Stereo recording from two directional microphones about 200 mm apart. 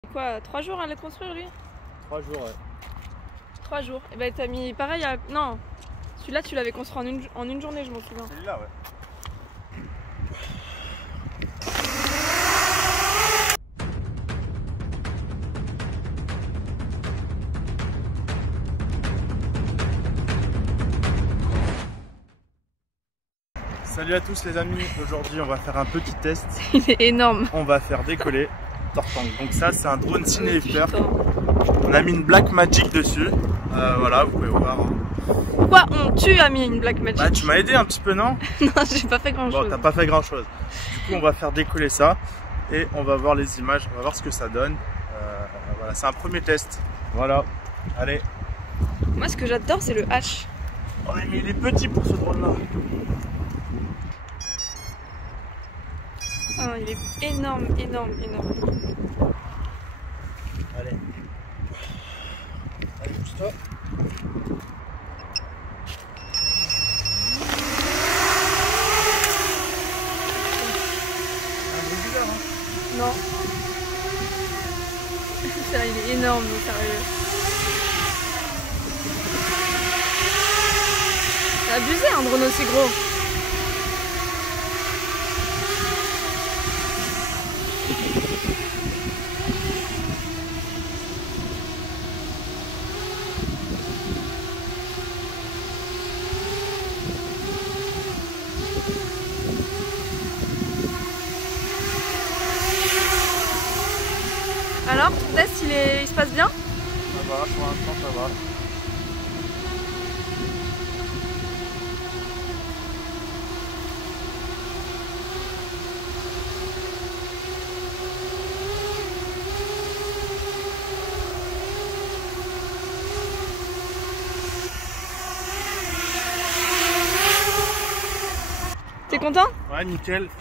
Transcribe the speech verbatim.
Quoi, trois jours à le construire lui? Trois jours, ouais. Trois jours. Et bah t'as mis pareil à... Non, celui-là tu l'avais construit en une, en une journée, je m'en souviens. Celui-là, ouais. Salut à tous les amis, aujourd'hui on va faire un petit test. Il est énorme. On va faire décoller Tortank. Donc ça c'est un drone Cinelifter. On a mis une Blackmagic dessus. Euh, voilà, vous pouvez voir. Pourquoi on tu as mis une Blackmagic? Bah tu m'as aidé un petit peu, non? Non, j'ai pas fait grand chose. Bon, t'as pas fait grand chose. Du coup on va faire décoller ça et on va voir les images, on va voir ce que ça donne. Euh, voilà, c'est un premier test. Voilà, allez. Moi ce que j'adore c'est le H. Ouais mais il est petit pour ce drone là. Oh, il est énorme, énorme, énorme. Allez. Allez, pousse-toi. Un bruit bizarre, hein? Non. Ça, il est énorme, sérieux. C'est abusé, un drone aussi gros. Alors, ton test, il, est... il se passe bien? Ça va, pour l'instant ça va. T'es content? Ouais, nickel.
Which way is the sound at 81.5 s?
Centre (ahead or behind).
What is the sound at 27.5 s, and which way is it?
Speech, 10° right (ahead or behind).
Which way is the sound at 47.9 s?
10° right (ahead or behind).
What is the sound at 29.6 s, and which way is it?
Speech, 10° right (ahead or behind).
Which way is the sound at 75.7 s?
5° left (ahead or behind).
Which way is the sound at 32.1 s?
25° right (ahead or behind).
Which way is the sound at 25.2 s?
10° right (ahead or behind).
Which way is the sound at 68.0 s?
Centre (ahead or behind).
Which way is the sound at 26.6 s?
5° left (ahead or behind).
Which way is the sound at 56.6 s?
Centre (ahead or behind).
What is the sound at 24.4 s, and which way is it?
Speech, 10° left (ahead or behind).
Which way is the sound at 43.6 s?
5° right (ahead or behind).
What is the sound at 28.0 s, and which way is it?
Speech, 5° left (ahead or behind).